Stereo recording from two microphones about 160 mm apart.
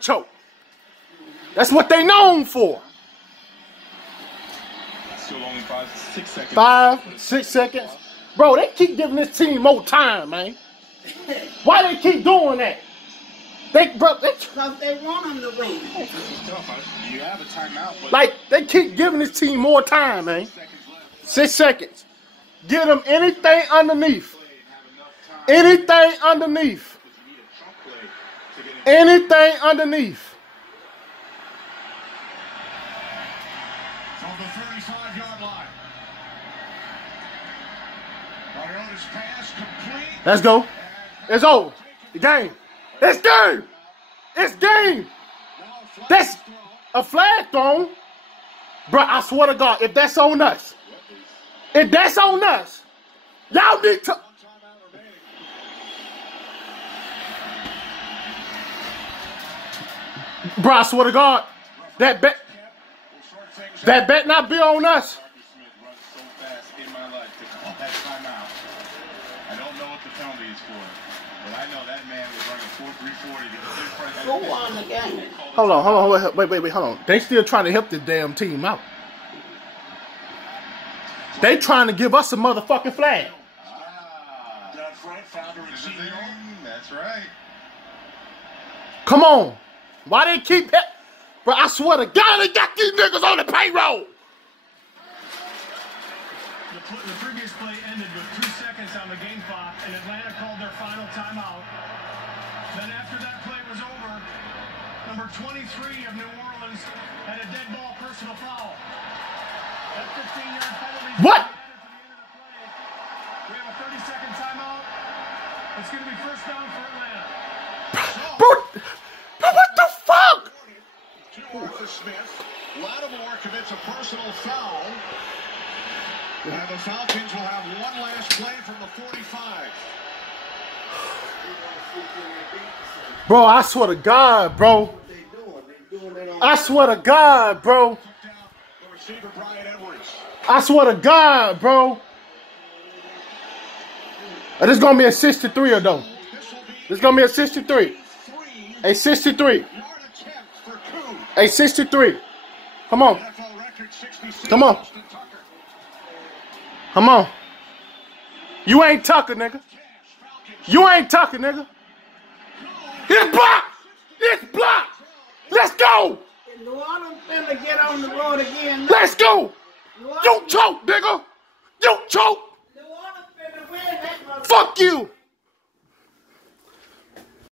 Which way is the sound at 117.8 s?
10° right (ahead or behind).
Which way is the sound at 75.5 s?
20° right (ahead or behind).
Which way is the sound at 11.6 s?
15° right (ahead or behind).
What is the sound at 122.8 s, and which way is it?
Speech, 35° left (ahead or behind).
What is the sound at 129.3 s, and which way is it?
Speech, 30° left (ahead or behind).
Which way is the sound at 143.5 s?
45° left (ahead or behind).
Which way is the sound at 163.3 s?
5° right (ahead or behind).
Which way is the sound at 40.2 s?
15° right (ahead or behind).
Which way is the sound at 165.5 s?
15° right (ahead or behind).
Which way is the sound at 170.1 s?
10° right (ahead or behind).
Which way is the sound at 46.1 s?
15° right (ahead or behind).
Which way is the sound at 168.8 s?
20° right (ahead or behind).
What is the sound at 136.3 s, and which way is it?
Speech, 10° right (ahead or behind).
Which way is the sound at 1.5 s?
15° right (ahead or behind).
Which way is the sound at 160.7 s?
15° right (ahead or behind).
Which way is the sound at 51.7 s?
10° right (ahead or behind).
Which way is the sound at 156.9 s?
20° right (ahead or behind).